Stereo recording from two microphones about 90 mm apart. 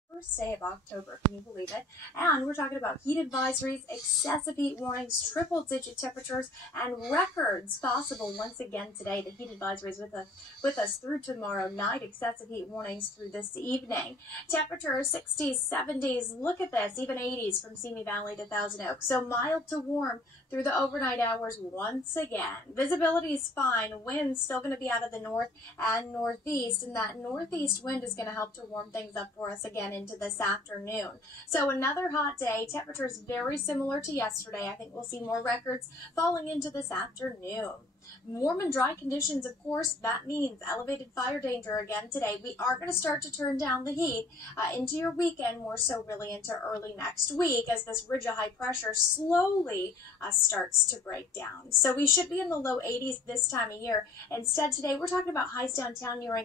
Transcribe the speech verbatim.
first day of October. Can you believe it? And we're talking about heat advisories, excessive heat warnings, triple-digit temperatures, and records possible once again today. The heat advisories with us, with us through tomorrow night, excessive heat warnings through this evening. Temperatures sixties, seventies, look at this, even eighties from Simi Valley to Thousand Oaks. So mild to warm through the overnight hours once again. Visibility is fine. Wind's still going to be out of the north and northeast, and that northeast wind is going to help to warm things up for us again into this afternoon. So another hot day. Temperatures very similar to yesterday. I think we'll see more records falling into this afternoon. Warm and dry conditions, of course, that means elevated fire danger again today. We are going to start to turn down the heat uh, into your weekend, more so really into early next week as this ridge of high pressure slowly uh, starts to break down. So we should be in the low eighties this time of year. Instead, today we're talking about highs downtown nearing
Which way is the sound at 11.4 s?
25° left (ahead or behind).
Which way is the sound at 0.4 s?
30° left (ahead or behind).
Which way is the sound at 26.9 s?
30° left (ahead or behind).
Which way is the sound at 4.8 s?
25° left (ahead or behind).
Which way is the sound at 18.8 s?
25° left (ahead or behind).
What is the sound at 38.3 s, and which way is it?
A woman's voice, 35° left (ahead or behind).